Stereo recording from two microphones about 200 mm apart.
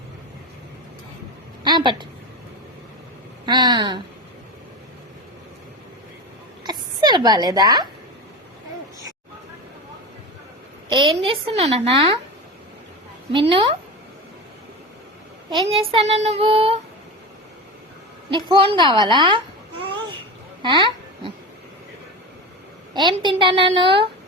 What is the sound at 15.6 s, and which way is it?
A woman's voice, 30° right (ahead or behind).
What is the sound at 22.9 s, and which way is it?
A woman's voice, 20° right (ahead or behind).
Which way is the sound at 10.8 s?
25° right (ahead or behind).